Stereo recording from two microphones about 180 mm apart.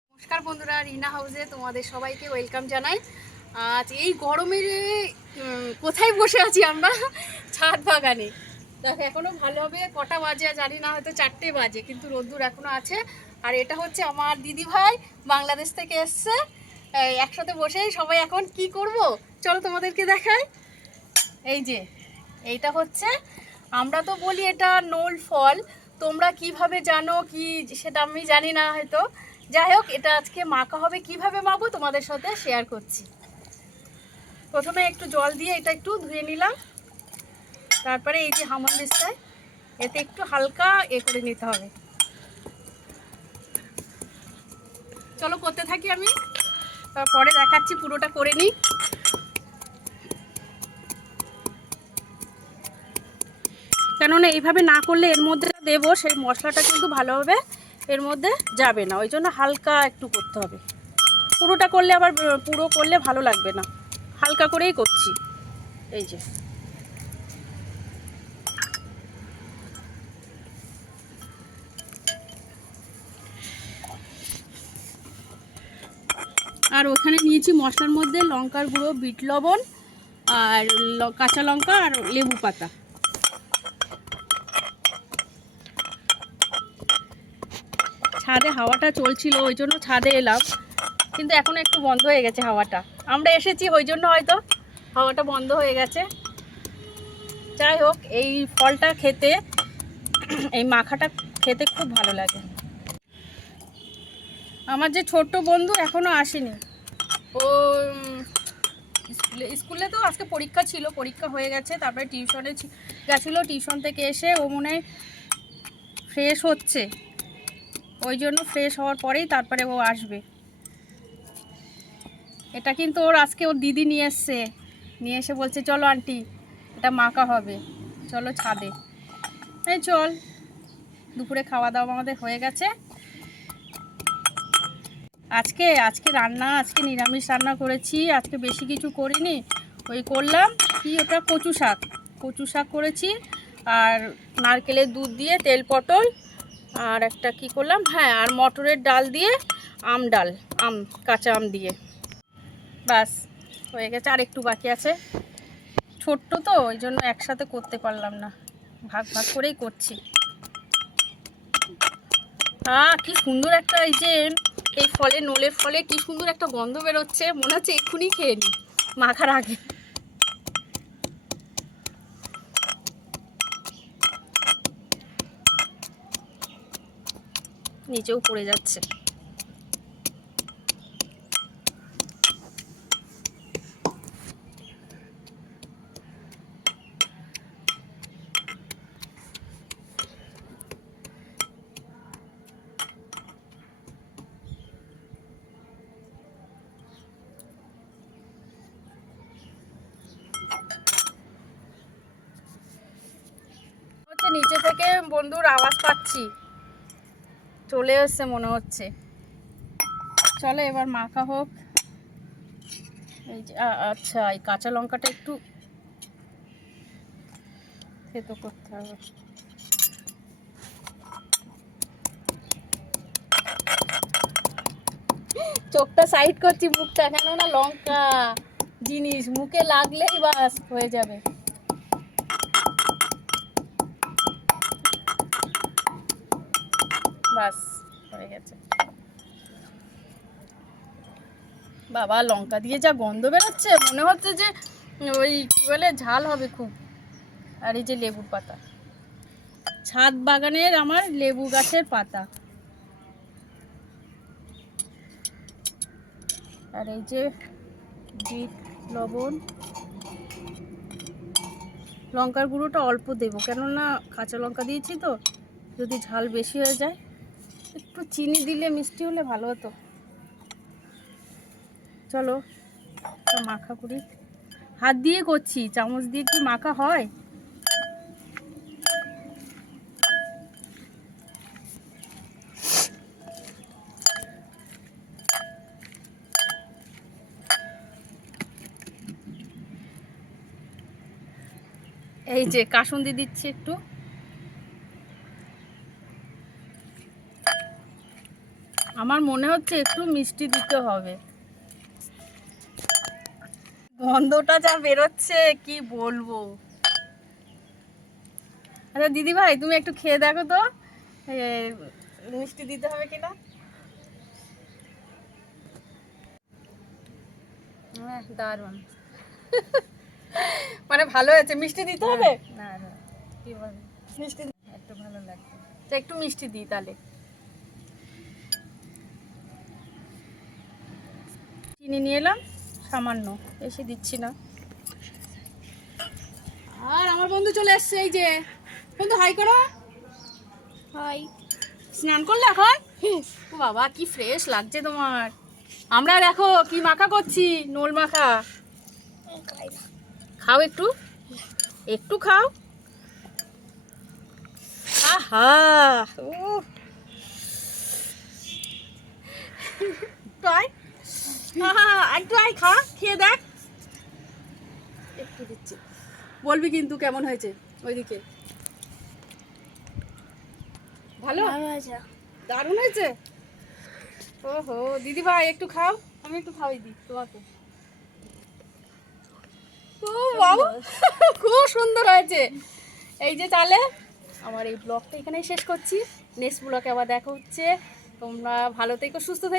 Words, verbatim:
নমস্কার বন্ধুরা, রিনা হাউসে তোমাদের সবাইকে ওয়েলকাম জানাই। আজ এই গরমের কোথায় বসে আছি আমরা? ছাদ বাগানে। দেখো এখনও ভালোভাবে কটা বাজে জানি না, হয়তো চারটে বাজে, কিন্তু রোদ্দুর এখনও আছে। আর এটা হচ্ছে আমার দিদি ভাই, বাংলাদেশ থেকে এসছে। একসাথে বসেই সবাই এখন কি করব চলো তোমাদেরকে দেখাই। এই যে এইটা হচ্ছে, আমরা তো বলি এটা নোল ফল, তোমরা কিভাবে জানো কি সেটা আমি জানি না হয়তো। যাই হোক, এটা আজকে মাখা হবে, কিভাবে মাখবো তোমাদের সাথে শেয়ার করছি। প্রথমে একটু জল দিয়ে এটা একটু ধুয়ে নিলাম, তারপরে এই যে হামন দিস্তায় এতে একটু হালকা এ করে নিতে হবে। চলো করতে থাকি আমি, তারপরে দেখাচ্ছি, পুরোটা করে নিই। কেননা এইভাবে না করলে এর মধ্যে দেবো সেই মশলাটা কিন্তু ভালোভাবে এর মধ্যে যাবে না, ওই জন্য হালকা একটু করতে হবে। পুরোটা করলে আবার পুরো করলে ভালো লাগবে না, হালকা করেই করছি। এই যে আর ওখানে নিয়েছি মশলার মধ্যে লঙ্কার গুঁড়ো, বিট লবণ আর কাঁচা লঙ্কা আর লেবু পাতা। ছাদে হাওয়াটা চলছিল ওই জন্য ছাদে এলাম, কিন্তু এখন একটু বন্ধ হয়ে গেছে হাওয়াটা। আমরা এসেছি ওই জন্য হয়তো হাওয়াটা বন্ধ হয়ে গেছে। যাই হোক, এই ফলটা খেতে, এই মাখাটা খেতে খুব ভালো লাগে। আমার যে ছোট্ট বন্ধু এখনও আসেনি, ও স্কুলে স্কুলে তো আজকে পরীক্ষা ছিল, পরীক্ষা হয়ে গেছে, তারপরে টিউশনে গেছিলো, টিউশন থেকে এসে ও মনে হয় ফ্রেশ হচ্ছে, ওই জন্য ফ্রেশ হওয়ার পরেই তারপরে ও আসবে। এটা কিন্তু ওর আজকে ওর দিদি নিয়ে এসছে, নিয়ে এসে বলছে চলো আন্টি এটা মাখা হবে, চলো ছাদে। এই চল, দুপুরে খাওয়া দাওয়া আমাদের হয়ে গেছে। আজকে আজকে রান্না আজকে নিরামিষ রান্না করেছি, আজকে বেশি কিছু করিনি। ওই করলাম কি, ওটা কচু শাক, কচু শাক করেছি, আর নারকেলের দুধ দিয়ে তেল পটল, আর একটা কি করলাম, হ্যাঁ আর মটরের ডাল দিয়ে আম ডাল, আম কাঁচা আম দিয়ে, বাস হয়ে গেছে। আর একটু বাকি আছে, ছোট্ট তো ওই জন্য একসাথে করতে পারলাম না, ভাগ ভাগ করেই করছি। আহ কি সুন্দর একটা, এই যে এই ফলে নোলের ফলে কি সুন্দর একটা গন্ধ বেরোচ্ছে, মনে হচ্ছে এক্ষুনি খেয়ে নিই মাখার আগে। নিচেও পড়ে যাচ্ছে। হচ্ছে নিচে থেকে বন্ধুর আওয়াজ পাচ্ছি, চলে এসছে মনে হচ্ছে। চলো এবার মাখা হোক। এই যে আচ্ছা, এই কাঁচা লঙ্কাটা একটু থেতো করতে হবে। চোখটা সাইড করছি, মুখটা, কেননা লঙ্কা জিনিস মুখে লাগলেই বাস হয়ে যাবে। বাস হয়ে গেছে। বাবা লঙ্কা দিয়ে যা গন্ধ বেরোচ্ছে, মনে হচ্ছে যে ওই কি বলে ঝাল হবে খুব। আর এই যে লেবুর পাতা, ছাদ বাগানের আমার লেবু গাছের পাতা। আর এই যে বিট লবণ, লঙ্কার গুঁড়োটা অল্প দেবো, কেননা কাঁচা লঙ্কা দিয়েছি তো, যদি ঝাল বেশি হয়ে যায়। একটু চিনি দিলে মিষ্টি হলে ভালো হতো। চলো মাখা করি, হাত দিয়ে করছি, চামচ দিয়ে কি মাখা হয়? এই যে কাসুন্দি দিচ্ছি একটু। আমার মনে হচ্ছে একটু মিষ্টি দিতে হবে। গন্ধটা যা বেরোচ্ছে কি বলবো। আচ্ছা দিদি ভাই, তুমি একটু খেয়ে দেখো তো মিষ্টি দিতে হবে কিনা। হ্যাঁ দারুণ, মানে ভালো হয়েছে। মিষ্টি দিতে হবে না? কি বল, মিষ্টি একটু ভালো লাগছে, একটু মিষ্টি দিই তাহলে। চিনি নিয়ে এলাম সামান্য, বেশি দিচ্ছি না। আর আমার বন্ধু চলে এসছে, এই যে বন্ধু হাই করো। হাই। স্নান করলে এখন? ও বাবা কি ফ্রেশ লাগছে তোমার। আমরা দেখো কি মাখা করছি, নোল মাখা। খাও একটু, একটু খাও। আহা ও তাই, একটু আই খা, খেয়ে দেখ। একটু দিচ্ছি, বলবি কিন্তু কেমন হয়েছে। ওইদিকে ভালো হয়েছে, দারুণ হয়েছে। ওহো দিদি ভাই একটু খাও, আমি একটু খাওয়াই দিই তোমাকে। ও বাবা খুব সুন্দর হয়েছে। এই যে তাহলে আমার এই ব্লগটা এখানেই শেষ করছি। নেক্সট ব্লগে আবার দেখা হচ্ছে। তোমরা ভালো থেকো, সুস্থ থেকো।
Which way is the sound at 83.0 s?
15° right (ahead or behind).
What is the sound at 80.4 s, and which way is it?
Clink, 30° right (ahead or behind).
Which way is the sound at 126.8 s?
5° right (ahead or behind).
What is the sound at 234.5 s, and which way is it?
Music, 5° left (ahead or behind).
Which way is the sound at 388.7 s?
25° left (ahead or behind).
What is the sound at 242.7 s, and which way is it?
Speech, 30° right (ahead or behind).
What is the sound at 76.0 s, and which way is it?
Clink, 10° right (ahead or behind).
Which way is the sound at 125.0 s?
5° right (ahead or behind).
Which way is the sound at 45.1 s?
10° left (ahead or behind).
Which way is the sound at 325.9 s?
15° right (ahead or behind).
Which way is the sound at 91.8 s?
Centre (ahead or behind).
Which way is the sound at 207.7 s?
10° right (ahead or behind).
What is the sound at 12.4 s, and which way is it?
A woman's voice, 10° left (ahead or behind).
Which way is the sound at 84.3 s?
30° right (ahead or behind).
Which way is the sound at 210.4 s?
25° right (ahead or behind).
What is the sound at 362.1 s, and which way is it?
A woman's voice, 15° left (ahead or behind).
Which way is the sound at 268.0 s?
15° right (ahead or behind).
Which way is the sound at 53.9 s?
10° right (ahead or behind).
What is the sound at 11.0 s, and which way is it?
A woman's voice, 50° left (ahead or behind).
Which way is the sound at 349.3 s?
50° left (ahead or behind).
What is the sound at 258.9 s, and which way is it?
Speech, 15° right (ahead or behind).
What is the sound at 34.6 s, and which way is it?
A woman's voice, 10° left (ahead or behind).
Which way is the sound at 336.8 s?
50° right (ahead or behind).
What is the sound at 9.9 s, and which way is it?
A woman's voice, 5° right (ahead or behind).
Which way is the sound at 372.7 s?
25° right (ahead or behind).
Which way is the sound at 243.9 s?
10° right (ahead or behind).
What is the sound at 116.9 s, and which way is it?
Music, 30° left (ahead or behind).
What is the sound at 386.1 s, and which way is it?
A woman's voice, 65° left (ahead or behind).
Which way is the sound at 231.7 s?
5° left (ahead or behind).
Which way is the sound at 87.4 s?
5° right (ahead or behind).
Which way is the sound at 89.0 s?
5° right (ahead or behind).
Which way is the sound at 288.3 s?
55° right (ahead or behind).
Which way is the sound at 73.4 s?
5° left (ahead or behind).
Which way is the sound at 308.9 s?
15° right (ahead or behind).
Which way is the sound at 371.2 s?
45° right (ahead or behind).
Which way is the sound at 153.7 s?
5° right (ahead or behind).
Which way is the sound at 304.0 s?
20° right (ahead or behind).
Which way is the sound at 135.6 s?
Centre (ahead or behind).